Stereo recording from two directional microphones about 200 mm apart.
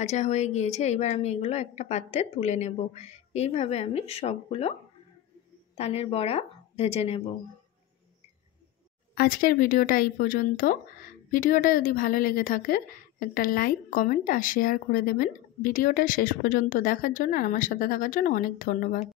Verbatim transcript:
ভাজা হয়ে গিয়েছে। এবার আমি এগুলো একটা পাত্রে তুলে নেব। এইভাবে আমি সবগুলো তালের বড়া ভেজে নেব। আজকের ভিডিওটা এই পর্যন্ত। ভিডিওটা যদি ভালো লেগে থাকে একটা লাইক, কমেন্ট আর শেয়ার করে দেবেন। ভিডিওটা শেষ পর্যন্ত দেখার জন্য আর আমার সাথে থাকার জন্য অনেক ধন্যবাদ।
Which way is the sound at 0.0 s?
35° left (ahead or behind).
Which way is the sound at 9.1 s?
45° left (ahead or behind).